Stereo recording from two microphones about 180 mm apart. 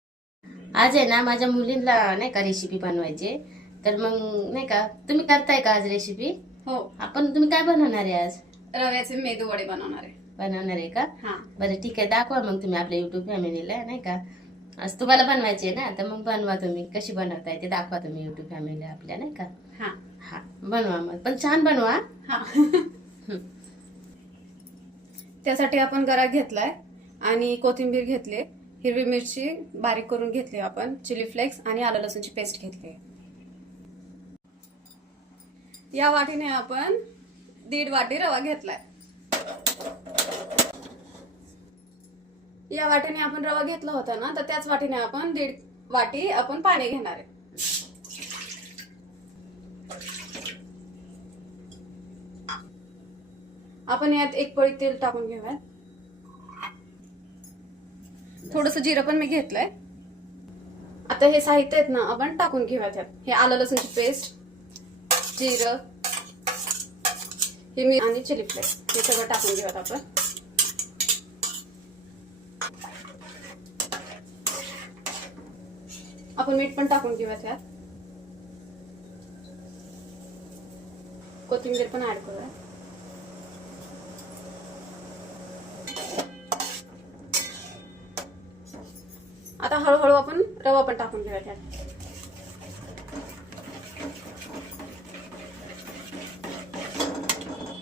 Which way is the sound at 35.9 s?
35° right (ahead or behind).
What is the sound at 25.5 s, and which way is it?
A woman's voice, 45° right (ahead or behind).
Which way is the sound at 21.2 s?
Centre (ahead or behind).